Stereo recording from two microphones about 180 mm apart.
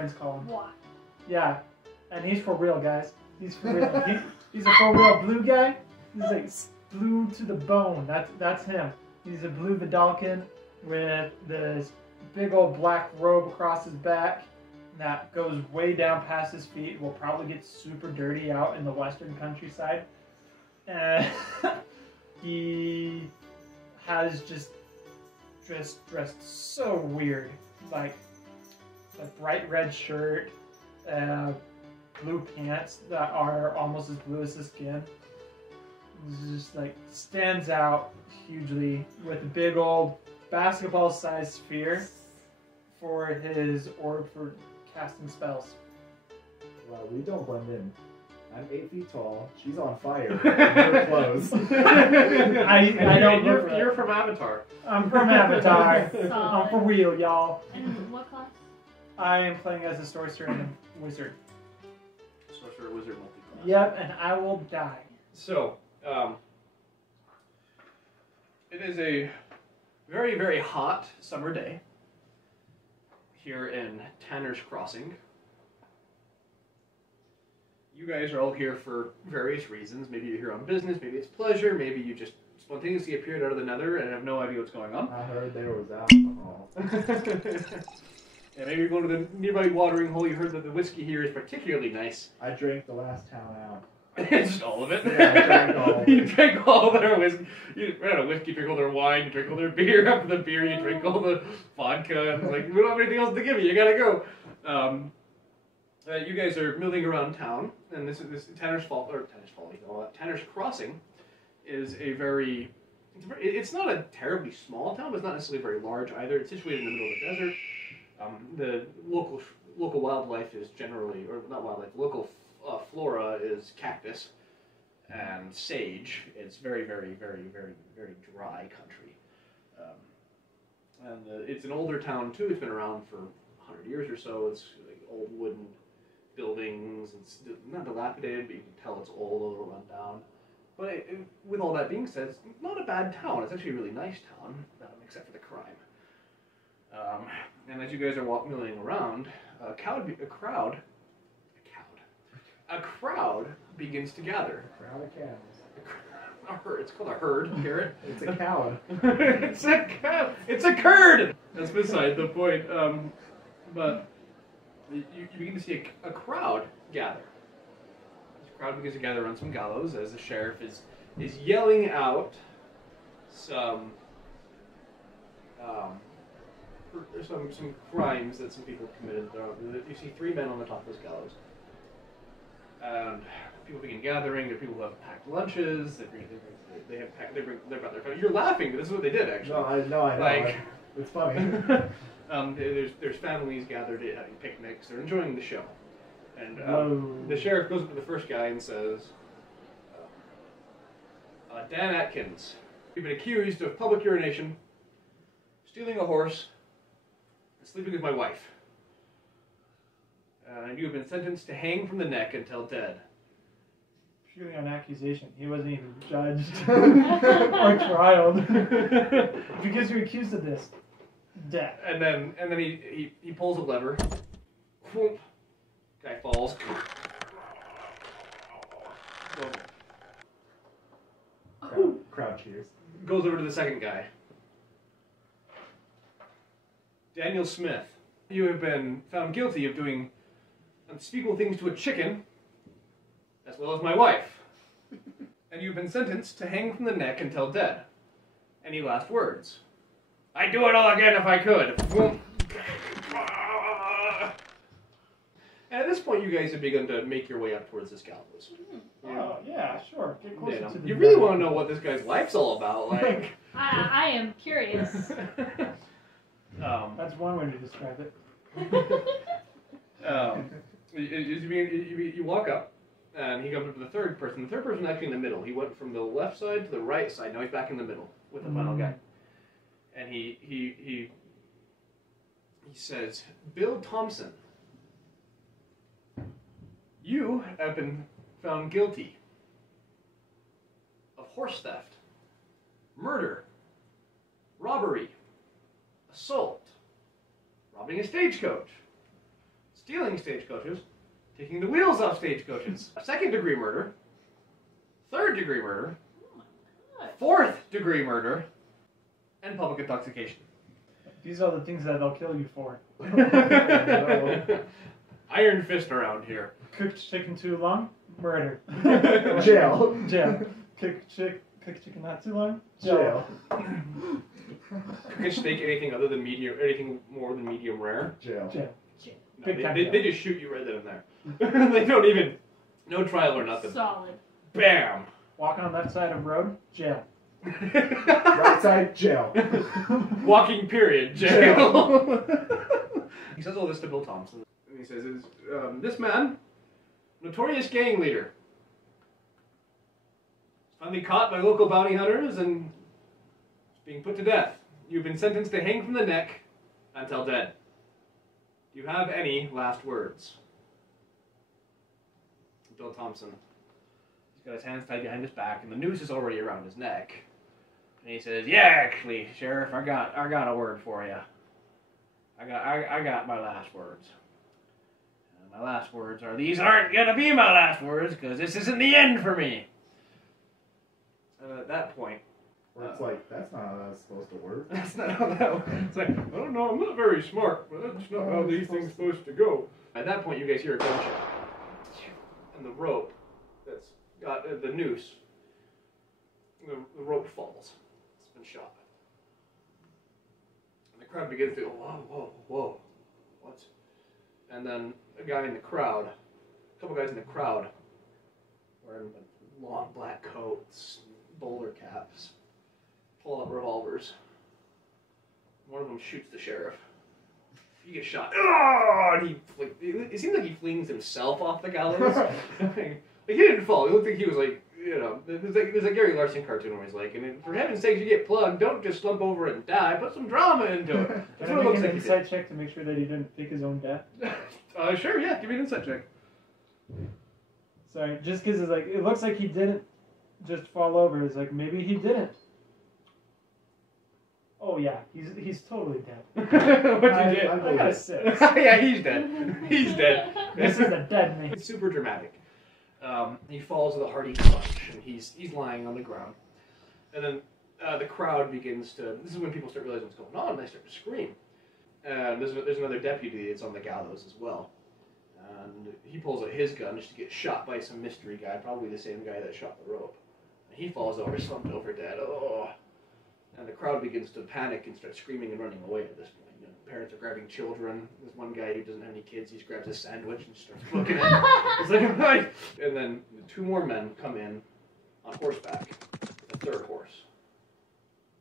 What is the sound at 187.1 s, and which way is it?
A man's voice, centre (ahead or behind).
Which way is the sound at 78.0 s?
5° right (ahead or behind).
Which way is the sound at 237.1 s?
Centre (ahead or behind).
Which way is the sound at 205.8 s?
Centre (ahead or behind).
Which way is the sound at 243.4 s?
Centre (ahead or behind).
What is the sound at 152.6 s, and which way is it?
Speech, 5° right (ahead or behind).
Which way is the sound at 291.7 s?
Centre (ahead or behind).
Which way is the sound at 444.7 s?
20° right (ahead or behind).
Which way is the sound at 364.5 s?
Centre (ahead or behind).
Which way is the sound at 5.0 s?
20° right (ahead or behind).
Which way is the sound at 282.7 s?
Centre (ahead or behind).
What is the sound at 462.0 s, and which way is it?
A man's voice, centre (ahead or behind).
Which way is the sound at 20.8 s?
20° right (ahead or behind).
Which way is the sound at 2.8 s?
20° right (ahead or behind).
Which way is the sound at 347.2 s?
Centre (ahead or behind).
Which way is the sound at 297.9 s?
5° right (ahead or behind).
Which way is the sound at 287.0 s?
5° right (ahead or behind).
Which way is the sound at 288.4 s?
Centre (ahead or behind).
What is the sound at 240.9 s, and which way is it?
Speech, centre (ahead or behind).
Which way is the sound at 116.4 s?
Centre (ahead or behind).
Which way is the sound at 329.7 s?
Centre (ahead or behind).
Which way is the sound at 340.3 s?
Centre (ahead or behind).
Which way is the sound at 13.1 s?
Centre (ahead or behind).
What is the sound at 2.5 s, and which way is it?
Speech, 10° right (ahead or behind).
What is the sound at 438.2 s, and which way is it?
A man's voice, 20° right (ahead or behind).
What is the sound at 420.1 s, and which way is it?
Speech, centre (ahead or behind).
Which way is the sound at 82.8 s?
Centre (ahead or behind).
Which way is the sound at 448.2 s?
5° right (ahead or behind).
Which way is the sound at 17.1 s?
Centre (ahead or behind).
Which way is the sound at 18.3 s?
20° right (ahead or behind).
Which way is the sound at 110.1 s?
Centre (ahead or behind).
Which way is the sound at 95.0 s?
Centre (ahead or behind).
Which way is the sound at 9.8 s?
20° right (ahead or behind).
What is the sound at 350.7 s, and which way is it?
Speech, centre (ahead or behind).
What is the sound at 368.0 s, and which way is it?
Speech, 5° right (ahead or behind).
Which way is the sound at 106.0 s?
Centre (ahead or behind).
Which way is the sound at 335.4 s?
20° right (ahead or behind).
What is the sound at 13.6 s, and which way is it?
Speech, 20° right (ahead or behind).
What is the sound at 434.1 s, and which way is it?
Speech, 5° right (ahead or behind).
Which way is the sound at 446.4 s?
5° right (ahead or behind).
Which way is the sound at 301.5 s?
Centre (ahead or behind).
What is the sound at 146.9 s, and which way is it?
Speech, centre (ahead or behind).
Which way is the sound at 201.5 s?
Centre (ahead or behind).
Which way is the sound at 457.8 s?
Centre (ahead or behind).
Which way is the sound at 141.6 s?
Centre (ahead or behind).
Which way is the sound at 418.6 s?
Centre (ahead or behind).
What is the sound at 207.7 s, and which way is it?
A man's voice, centre (ahead or behind).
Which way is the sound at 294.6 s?
Centre (ahead or behind).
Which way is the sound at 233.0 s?
5° right (ahead or behind).